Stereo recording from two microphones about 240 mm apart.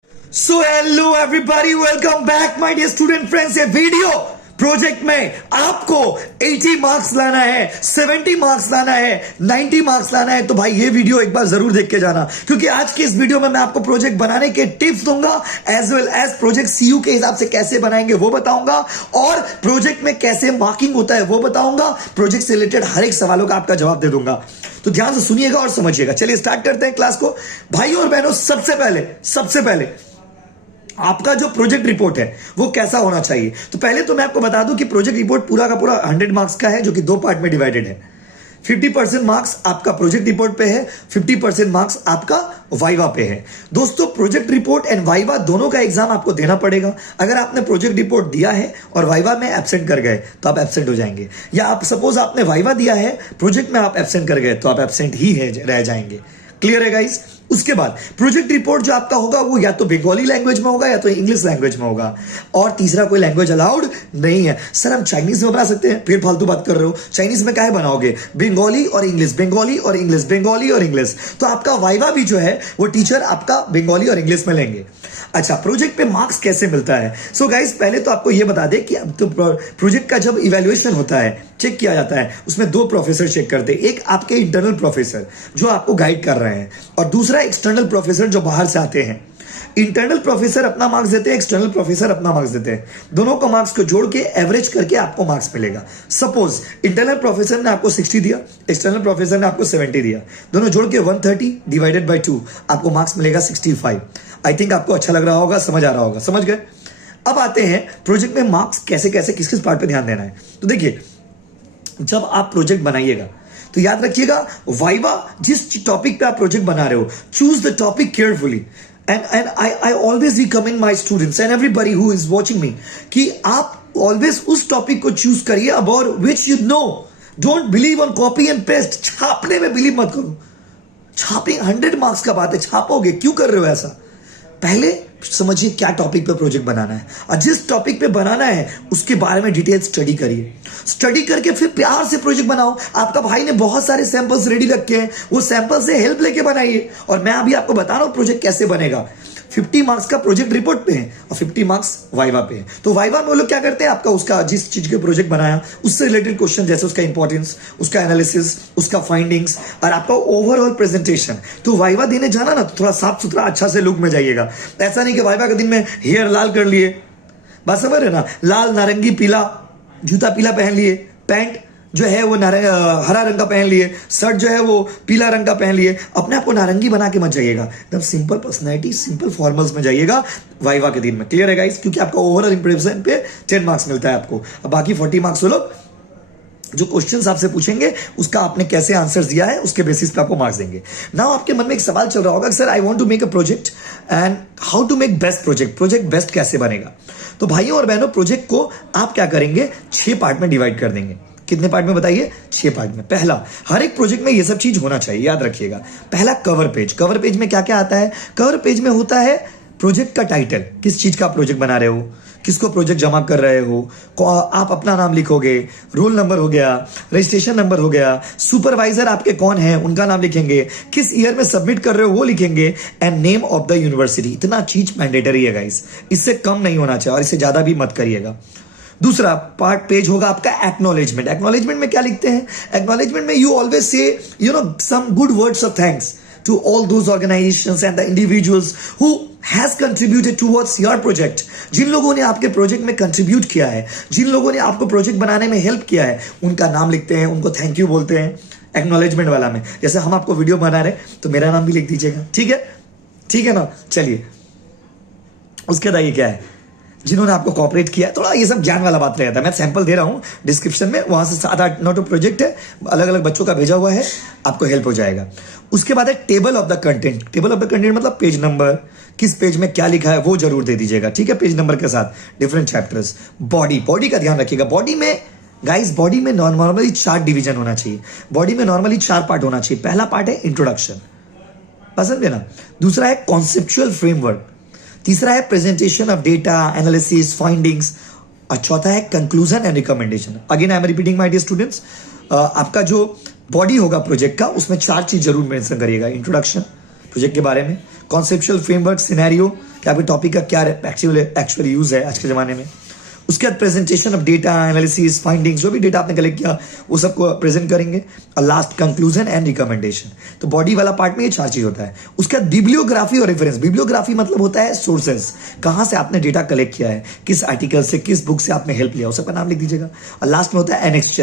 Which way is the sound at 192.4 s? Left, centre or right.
Centre.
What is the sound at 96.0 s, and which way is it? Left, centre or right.
Speech, centre.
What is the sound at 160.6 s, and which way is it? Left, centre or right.
A man's voice, centre.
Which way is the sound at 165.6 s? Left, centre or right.
Centre.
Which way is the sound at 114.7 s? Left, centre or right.
Centre.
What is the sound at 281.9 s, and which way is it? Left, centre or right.
Speech, centre.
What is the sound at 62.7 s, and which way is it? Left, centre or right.
Speech, centre.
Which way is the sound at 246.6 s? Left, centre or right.
Left.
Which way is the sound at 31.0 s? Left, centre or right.
Centre.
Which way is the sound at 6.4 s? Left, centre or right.
Centre.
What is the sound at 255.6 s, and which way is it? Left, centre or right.
Speech, centre.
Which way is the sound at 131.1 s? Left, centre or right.
Centre.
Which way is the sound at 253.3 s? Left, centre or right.
Left.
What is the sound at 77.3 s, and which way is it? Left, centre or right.
Speech, centre.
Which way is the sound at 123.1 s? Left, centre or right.
Centre.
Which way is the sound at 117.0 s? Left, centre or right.
Centre.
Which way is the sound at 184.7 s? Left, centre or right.
Centre.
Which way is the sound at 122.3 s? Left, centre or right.
Left.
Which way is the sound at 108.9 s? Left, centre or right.
Left.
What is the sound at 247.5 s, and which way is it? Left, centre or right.
Speech, centre.